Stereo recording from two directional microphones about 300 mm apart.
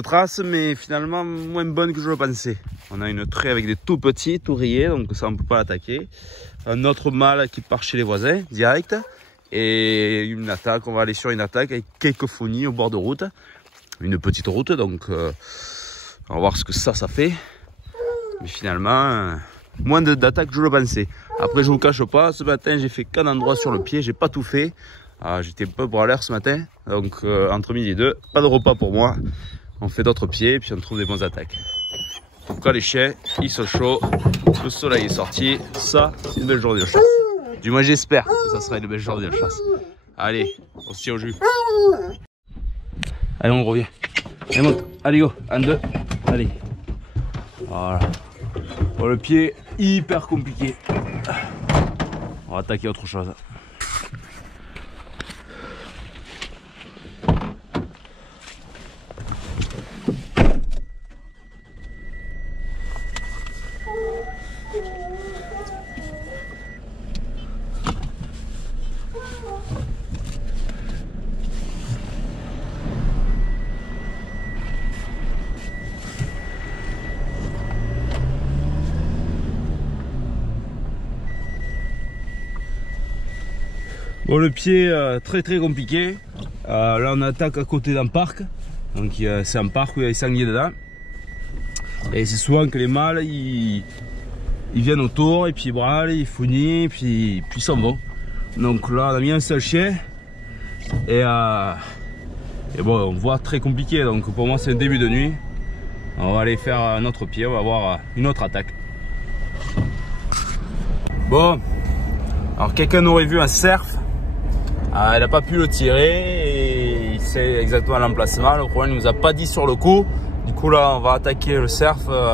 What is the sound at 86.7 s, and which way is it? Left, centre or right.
Speech, left.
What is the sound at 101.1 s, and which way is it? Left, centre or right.
Speech, left.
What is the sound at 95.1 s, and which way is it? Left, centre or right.
Speech, left.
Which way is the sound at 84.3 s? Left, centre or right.
Left.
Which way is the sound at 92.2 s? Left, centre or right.
Left.